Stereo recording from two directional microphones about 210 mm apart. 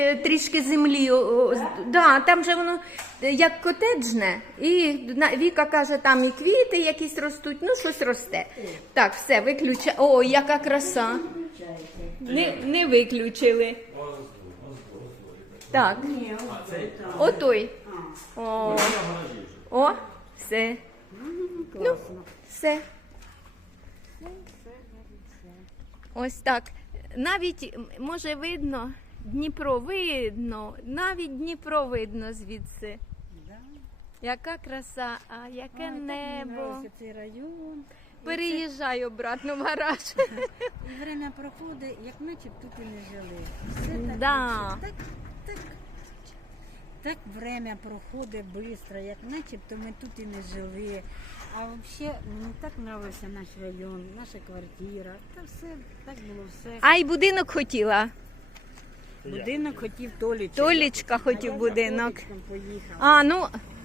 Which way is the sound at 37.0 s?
45° right (ahead or behind).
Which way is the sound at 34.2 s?
10° left (ahead or behind).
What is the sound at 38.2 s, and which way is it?
A man's voice, centre (ahead or behind).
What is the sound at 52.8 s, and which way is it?
Speech, centre (ahead or behind).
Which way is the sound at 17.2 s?
5° right (ahead or behind).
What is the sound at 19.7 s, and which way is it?
A woman's voice, 10° right (ahead or behind).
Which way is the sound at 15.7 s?
15° right (ahead or behind).